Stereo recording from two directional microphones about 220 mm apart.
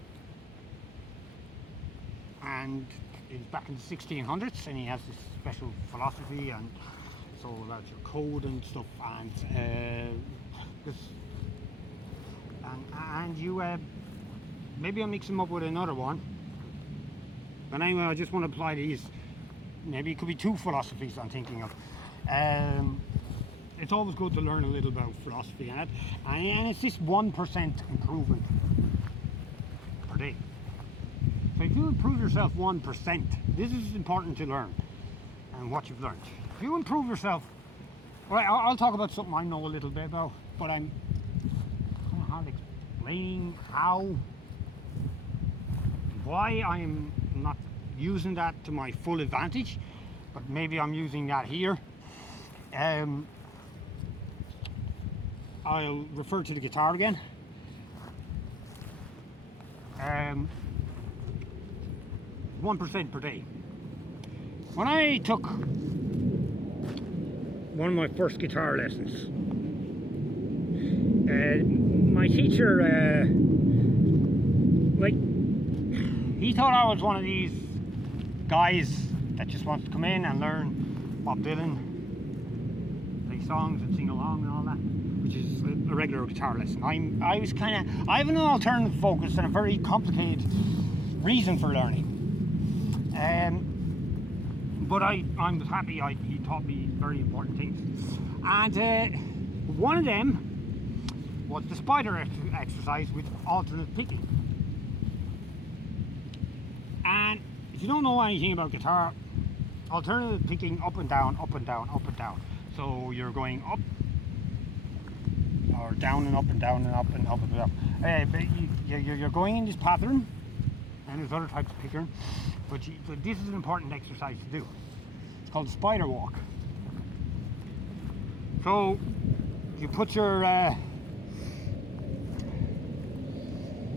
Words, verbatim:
and it's back in the sixteen hundreds, and he has this special philosophy, and so that's your code and stuff, and uh, this, and, and you uh, maybe I'll mix them up with another one. But anyway, I just want to apply these. Maybe it could be two philosophies I'm thinking of. Um, it's always good to learn a little about philosophy and that, and, and it's this one percent improvement per day. So if you improve yourself one percent, this is important to learn, and what you've learned. If you improve yourself, well, I'll talk about something I know a little bit about, but I'm I don't know how to explain how, why I'm not using that to my full advantage, but maybe I'm using that here. Um, I'll refer to the guitar again. Um, one percent per day. When I took one of my first guitar lessons, uh, my teacher, uh, like, he thought I was one of these guys that just wants to come in and learn Bob Dylan, play songs and sing along and all that, which is a regular guitar lesson. I'm, I was kind of, I have an alternative focus and a very complicated reason for learning. Um, but I, I'm happy I, he taught me very important things. And uh, one of them was the spider ex exercise with alternate picking. And if you don't know anything about guitar, alternative picking, up and down, up and down, up and down. So you're going up, or down and up and down and up and up and up. Uh, but you, you're going in this pattern, and there's other types of picking. But, you, but this is an important exercise to do. It's called the spider walk. So you put your uh,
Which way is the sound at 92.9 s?
20° left (ahead or behind).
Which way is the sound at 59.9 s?
Centre (ahead or behind).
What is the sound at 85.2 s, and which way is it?
Speech, 5° right (ahead or behind).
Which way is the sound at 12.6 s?
15° left (ahead or behind).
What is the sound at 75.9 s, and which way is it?
Speech, 10° left (ahead or behind).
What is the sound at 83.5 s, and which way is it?
Vehicle, 5° right (ahead or behind).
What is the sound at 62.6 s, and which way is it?
Speech, 10° right (ahead or behind).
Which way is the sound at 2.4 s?
5° right (ahead or behind).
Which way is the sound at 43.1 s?
20° left (ahead or behind).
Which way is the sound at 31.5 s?
10° right (ahead or behind).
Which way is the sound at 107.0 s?
30° left (ahead or behind).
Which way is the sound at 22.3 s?
20° left (ahead or behind).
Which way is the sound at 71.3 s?
5° left (ahead or behind).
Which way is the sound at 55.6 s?
30° left (ahead or behind).